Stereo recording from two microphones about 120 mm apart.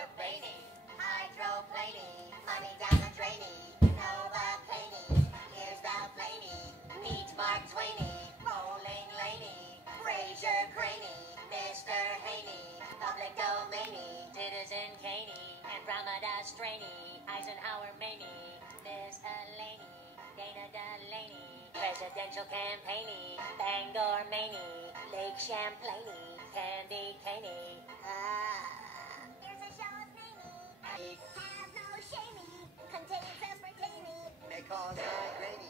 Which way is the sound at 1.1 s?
15° left (ahead or behind).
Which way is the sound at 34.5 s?
65° right (ahead or behind).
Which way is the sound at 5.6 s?
15° left (ahead or behind).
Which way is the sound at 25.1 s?
15° left (ahead or behind).